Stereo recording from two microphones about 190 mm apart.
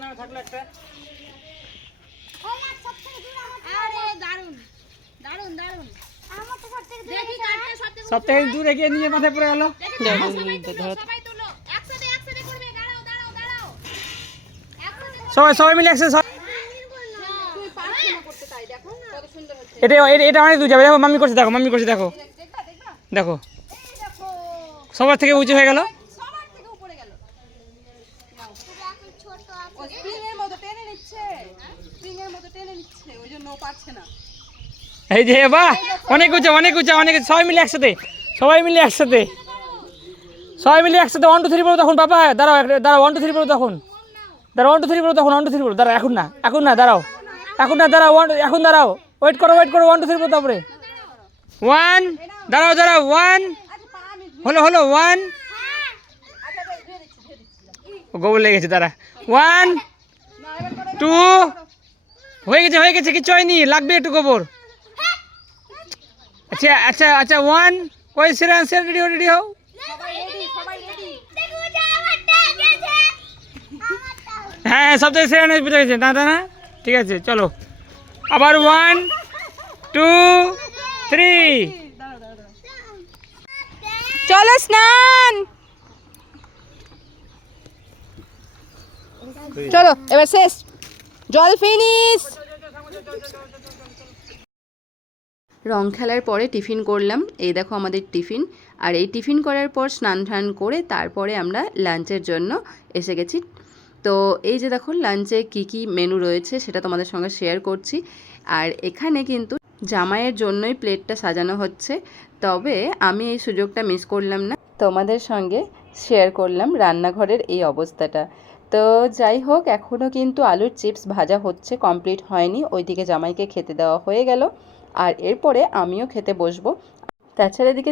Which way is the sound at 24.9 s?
5° right (ahead or behind).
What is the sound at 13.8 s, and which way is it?
Music, 35° left (ahead or behind).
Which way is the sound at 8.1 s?
45° left (ahead or behind).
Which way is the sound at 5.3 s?
85° right.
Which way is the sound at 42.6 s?
10° right (ahead or behind).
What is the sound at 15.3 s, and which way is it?
A man's voice, 20° right (ahead or behind).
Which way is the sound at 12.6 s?
45° right (ahead or behind).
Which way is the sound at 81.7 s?
5° left (ahead or behind).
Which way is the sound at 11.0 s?
80° right.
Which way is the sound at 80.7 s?
5° right (ahead or behind).